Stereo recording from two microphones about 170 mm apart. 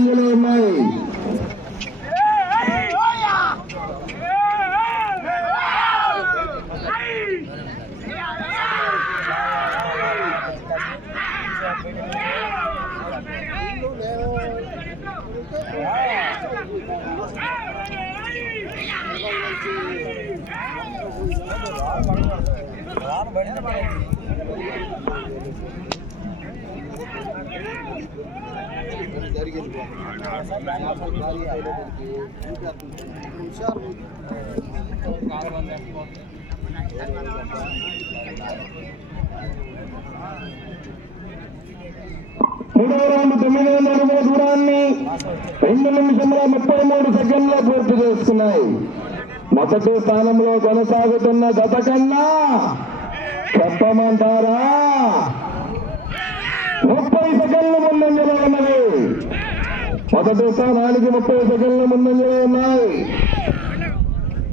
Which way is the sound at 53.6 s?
50° right (ahead or behind).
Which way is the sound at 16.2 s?
5° left (ahead or behind).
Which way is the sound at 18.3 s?
5° left (ahead or behind).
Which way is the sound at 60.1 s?
45° right (ahead or behind).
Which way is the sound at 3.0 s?
25° left (ahead or behind).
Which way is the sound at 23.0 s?
55° right (ahead or behind).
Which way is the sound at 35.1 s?
35° right (ahead or behind).